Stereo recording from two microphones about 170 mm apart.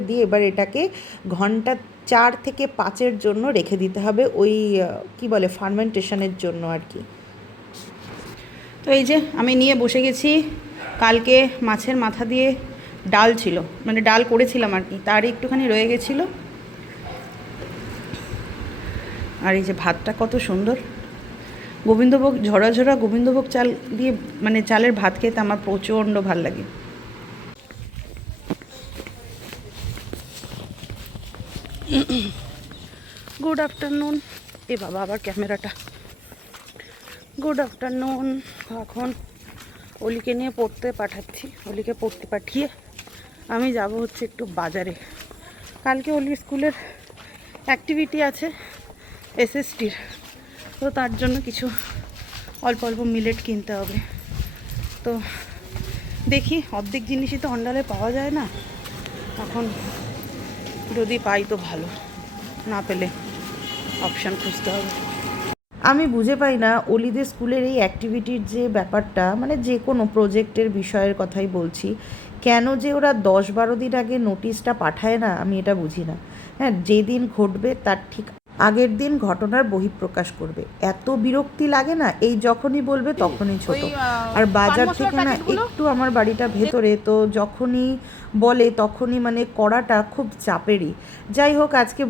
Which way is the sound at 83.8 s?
Centre (ahead or behind).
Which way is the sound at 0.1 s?
15° left (ahead or behind).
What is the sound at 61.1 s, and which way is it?
Speech, 5° right (ahead or behind).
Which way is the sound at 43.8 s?
10° left (ahead or behind).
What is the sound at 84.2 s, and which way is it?
Speech, 10° left (ahead or behind).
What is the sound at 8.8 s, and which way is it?
A woman's voice, 15° left (ahead or behind).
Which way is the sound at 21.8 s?
10° left (ahead or behind).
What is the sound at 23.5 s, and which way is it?
A woman's voice, 15° left (ahead or behind).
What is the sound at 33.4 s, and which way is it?
Speech, centre (ahead or behind).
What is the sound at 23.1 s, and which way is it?
Speech, centre (ahead or behind).